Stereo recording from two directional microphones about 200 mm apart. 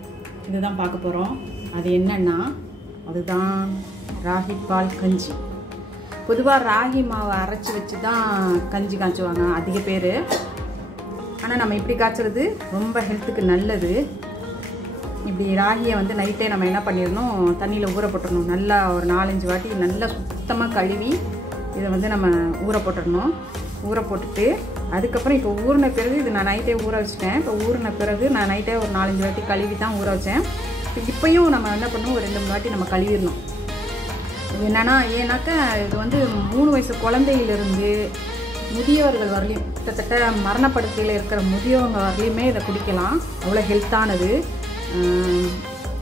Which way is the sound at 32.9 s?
10° right (ahead or behind).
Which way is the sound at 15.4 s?
15° right (ahead or behind).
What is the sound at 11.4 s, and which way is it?
Speech, 15° right (ahead or behind).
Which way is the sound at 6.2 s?
15° right (ahead or behind).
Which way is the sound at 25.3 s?
15° right (ahead or behind).